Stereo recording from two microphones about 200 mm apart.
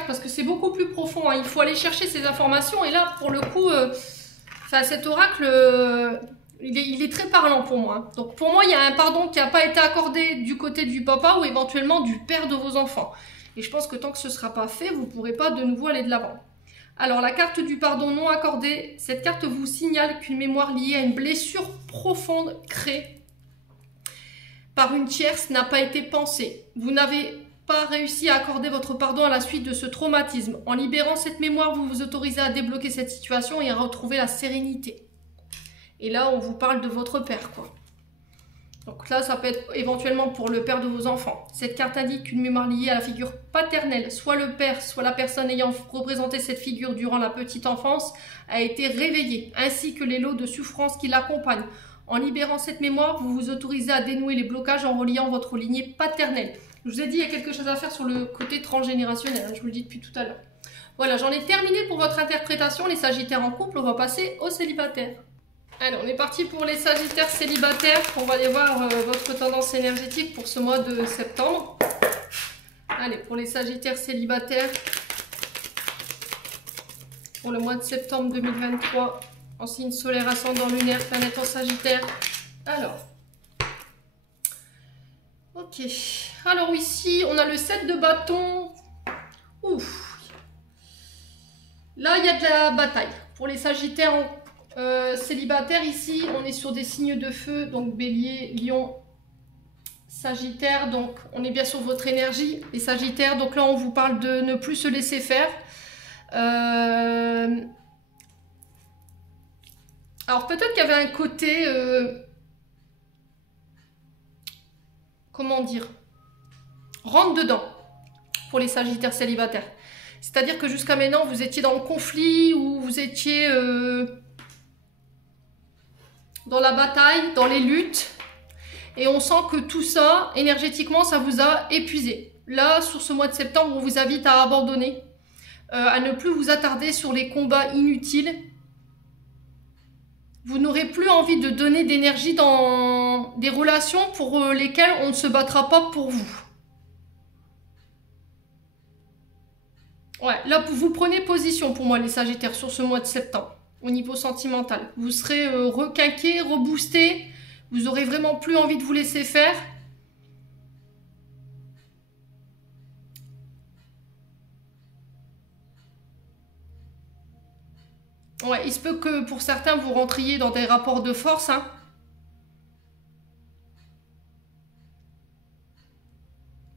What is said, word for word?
parce que c'est beaucoup plus profond, hein. Il faut aller chercher ces informations, et là, pour le coup, euh, enfin, cet oracle, euh, il, est, il est très parlant pour moi. Hein. Donc pour moi, il y a un pardon qui n'a pas été accordé du côté du papa ou éventuellement du père de vos enfants. Et je pense que tant que ce ne sera pas fait, vous ne pourrez pas de nouveau aller de l'avant. Alors la carte du pardon non accordé, cette carte vous signale qu'une mémoire liée à une blessure profonde créée par une tierce n'a pas été pensée. Vous n'avez pas réussi à accorder votre pardon à la suite de ce traumatisme. En libérant cette mémoire, vous vous autorisez à débloquer cette situation et à retrouver la sérénité. Et là, on vous parle de votre père, quoi. Donc là, ça peut être éventuellement pour le père de vos enfants. Cette carte indique qu'une mémoire liée à la figure paternelle, soit le père, soit la personne ayant représenté cette figure durant la petite enfance, a été réveillée, ainsi que les lots de souffrance qui l'accompagnent. En libérant cette mémoire, vous vous autorisez à dénouer les blocages en reliant votre lignée paternelle. Je vous ai dit, il y a quelque chose à faire sur le côté transgénérationnel, hein, je vous le dis depuis tout à l'heure. Voilà, j'en ai terminé pour votre interprétation, les Sagittaires en couple. On va passer aux célibataires. Allez, on est parti pour les Sagittaires célibataires. On va aller voir euh, votre tendance énergétique pour ce mois de septembre. Allez, pour les Sagittaires célibataires, pour le mois de septembre deux mille vingt-trois, en signe solaire, ascendant lunaire, planète en Sagittaire. Alors, ok. Alors ici, on a le sept de bâton. Ouf. Là, il y a de la bataille. Pour les Sagittaires en Euh, célibataire, ici on est sur des signes de feu, donc Bélier, Lion, Sagittaire, donc on est bien sur votre énergie, les Sagittaires. Donc là on vous parle de ne plus se laisser faire. Euh... alors peut-être qu'il y avait un côté euh... comment dire, rentre dedans pour les Sagittaires célibataires, c'est à dire que jusqu'à maintenant vous étiez dans le conflit ou vous étiez euh... dans la bataille, dans les luttes, et on sent que tout ça, énergétiquement, ça vous a épuisé. Là, sur ce mois de septembre, on vous invite à abandonner, euh, à ne plus vous attarder sur les combats inutiles. Vous n'aurez plus envie de donner d'énergie dans des relations pour lesquelles on ne se battra pas pour vous. Ouais, là, vous prenez position pour moi, les Sagittaires, sur ce mois de septembre. Au niveau sentimental, vous serez euh, requinqué, reboosté, vous aurez vraiment plus envie de vous laisser faire. Ouais, il se peut que pour certains vous rentriez dans des rapports de force, hein.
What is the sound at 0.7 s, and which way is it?
A woman's voice, 45° right (ahead or behind).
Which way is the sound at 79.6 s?
55° right (ahead or behind).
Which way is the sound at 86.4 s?
50° right (ahead or behind).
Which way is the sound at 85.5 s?
50° right (ahead or behind).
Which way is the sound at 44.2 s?
50° right (ahead or behind).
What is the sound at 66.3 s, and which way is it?
A woman's voice, 55° right (ahead or behind).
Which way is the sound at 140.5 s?
55° right (ahead or behind).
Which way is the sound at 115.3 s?
55° right (ahead or behind).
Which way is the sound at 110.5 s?
55° right (ahead or behind).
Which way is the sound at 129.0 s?
60° right (ahead or behind).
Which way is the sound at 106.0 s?
55° right (ahead or behind).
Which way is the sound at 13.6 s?
50° right (ahead or behind).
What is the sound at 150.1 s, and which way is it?
A woman's voice, 55° right (ahead or behind).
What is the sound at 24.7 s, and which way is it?
A woman's voice, 50° right (ahead or behind).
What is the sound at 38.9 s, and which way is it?
A woman's voice, 50° right (ahead or behind).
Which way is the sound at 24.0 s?
50° right (ahead or behind).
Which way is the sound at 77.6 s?
55° right (ahead or behind).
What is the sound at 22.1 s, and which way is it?
A woman's voice, 55° right (ahead or behind).